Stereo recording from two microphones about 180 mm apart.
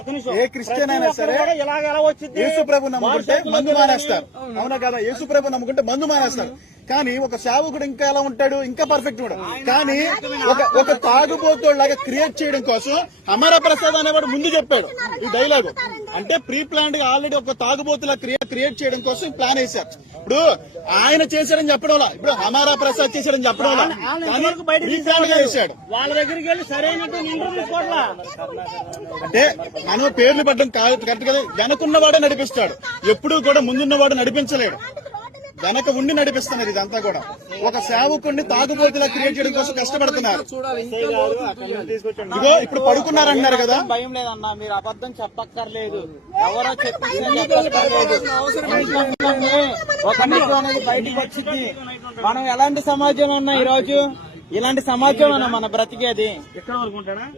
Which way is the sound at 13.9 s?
35° left (ahead or behind).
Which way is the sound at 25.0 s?
45° left (ahead or behind).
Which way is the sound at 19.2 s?
45° left (ahead or behind).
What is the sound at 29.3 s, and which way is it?
Speech, 55° left (ahead or behind).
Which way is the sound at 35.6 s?
45° left (ahead or behind).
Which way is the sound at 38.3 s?
60° left (ahead or behind).